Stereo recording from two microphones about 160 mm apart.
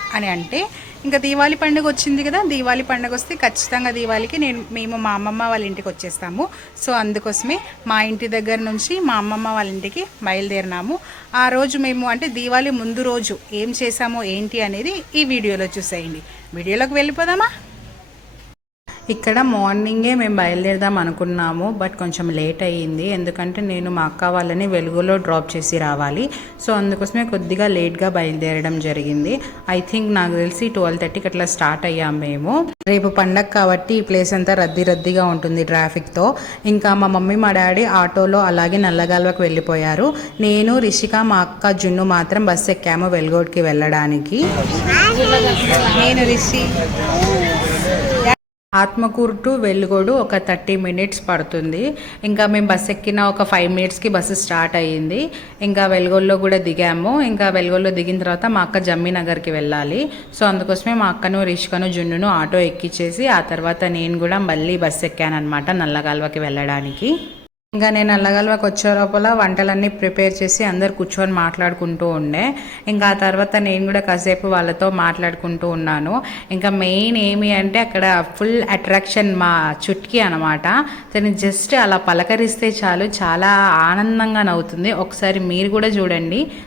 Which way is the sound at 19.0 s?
20° left (ahead or behind).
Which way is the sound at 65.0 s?
10° left (ahead or behind).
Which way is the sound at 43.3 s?
20° left (ahead or behind).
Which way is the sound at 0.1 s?
10° right (ahead or behind).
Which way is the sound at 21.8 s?
15° left (ahead or behind).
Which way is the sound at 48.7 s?
20° left (ahead or behind).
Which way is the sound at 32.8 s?
25° left (ahead or behind).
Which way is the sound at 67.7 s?
25° left (ahead or behind).